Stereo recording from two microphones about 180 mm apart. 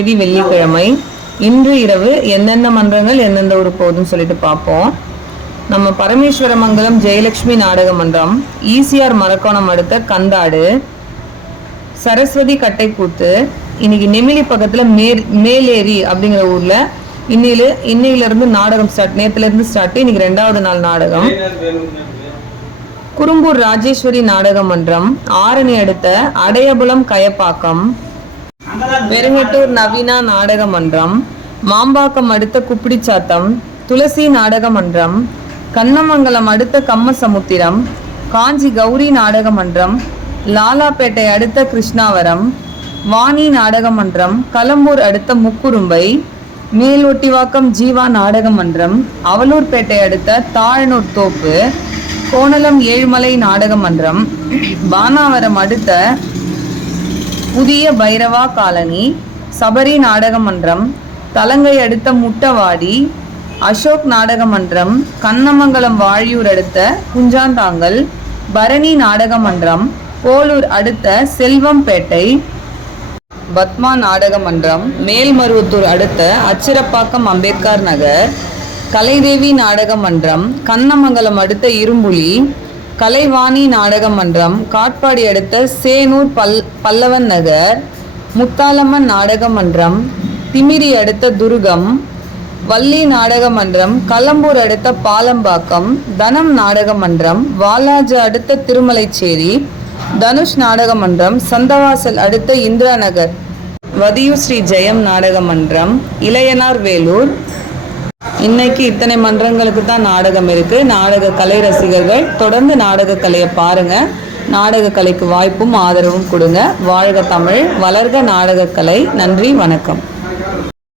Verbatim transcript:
தேதி வெள்ளிக்கிழமை. இன்று இரவு எந்தெந்த மன்றங்கள் எந்தெந்த ஊர் போகுதுன்னு சொல்லிட்டு பார்ப்போம். நம்ம பரமேஸ்வரமங்கலம் ஜெயலட்சுமி நாடக மன்றம், ஈசிஆர் மரக்கோணம் அடுத்த கந்தாடு, சரஸ்வதி கட்டைக்கூத்து இன்னைக்கு நெமிலி பக்கத்துல மேல் மேலேரி அப்படிங்கிற ஊர்ல இன்னையில இன்னையில இருந்து நாடகம் ஸ்டார்ட். நேத்துல இருந்து ஸ்டார்ட். இன்னைக்கு ரெண்டாவது நாள் நாடகம். குறும்பூர் ராஜேஸ்வரி நாடக மன்றம், ஆரணி அடுத்த அடையபுலம் கயப்பாக்கம், பெருங்கட்டூர் நவீனா நாடக மன்றம், மாம்பாக்கம் அடுத்த குப்பிடிச்சாத்தம், துளசி நாடக மன்றம், கண்ணமங்கலம் அடுத்த கம்மசமுத்திரம், காஞ்சி கௌரி நாடக மன்றம், லாலாப்பேட்டை அடுத்த கிருஷ்ணாவரம், வாணி நாடக மன்றம், கலம்பூர் அடுத்த முக்குரும்பை, மேலொட்டிவாக்கம் ஜீவா நாடக மன்றம், அவலூர்பேட்டை அடுத்த தாழனூர் தோப்பு, கோணலம் ஏழுமலை நாடக மன்றம், பானாவரம் அடுத்த புதிய பைரவா காலனி, சபரி நாடக மன்றம், தலங்கை அடுத்த முட்டவாடி, அசோக் நாடக மன்றம், கண்ணமங்கலம் வாழியூர் அடுத்த குஞ்சாந்தாங்கல், பரணி நாடக மன்றம், போலூர் அடுத்த செல்வம்பேட்டை, பத்மா நாடக மன்றம், மேல்மருவத்தூர் அடுத்த அச்சிரப்பாக்கம் அம்பேத்கர் நகர், கலைதேவி நாடக மன்றம், கண்ணமங்கலம் அடுத்த இரும்புலி, கலைவாணி நாடக மன்றம், காட்பாடி அடுத்த சேனூர் பல் பல்லவன் நகர், முத்தாலம்மன் நாடக மன்றம், திமிரி அடுத்த துர்கம், வள்ளி நாடக மன்றம், கலம்பூர் அடுத்த பாலம்பாக்கம், தனம் நாடக மன்றம், வாலாஜா அடுத்த திருமலைச்சேரி, தனுஷ் நாடக மன்றம், சந்தவாசல் அடுத்த இந்திரா நகர், வதியூ ஸ்ரீ ஜெயம் நாடக மன்றம், இளையனார் வேலூர். இன்னைக்கு இத்தனை மன்றங்களுக்கு தான் நாடகம் இருக்கு. நாடக கலை ரசிகர்கள் தொடர்ந்து நாடக கலையை பாருங்க. நாடக கலைக்கு வாய்ப்பும் ஆதரவும் கொடுங்க. வாழ்க தமிழ், வளர்க நாடக கலை. நன்றி, வணக்கம்.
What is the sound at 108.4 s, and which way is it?
A man's voice, 35° right (ahead or behind).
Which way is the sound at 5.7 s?
35° right (ahead or behind).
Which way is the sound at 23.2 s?
35° right (ahead or behind).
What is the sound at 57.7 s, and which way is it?
A man's voice, 25° right (ahead or behind).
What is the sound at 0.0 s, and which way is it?
A woman's voice, 35° right (ahead or behind).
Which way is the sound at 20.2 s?
35° right (ahead or behind).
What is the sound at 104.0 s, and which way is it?
A man's voice, 35° right (ahead or behind).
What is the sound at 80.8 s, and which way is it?
Speech, 25° right (ahead or behind).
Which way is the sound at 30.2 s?
35° right (ahead or behind).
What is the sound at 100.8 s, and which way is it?
A woman's voice, 20° right (ahead or behind).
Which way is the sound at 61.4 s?
25° right (ahead or behind).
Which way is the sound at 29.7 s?
20° right (ahead or behind).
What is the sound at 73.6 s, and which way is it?
A man's voice, 20° right (ahead or behind).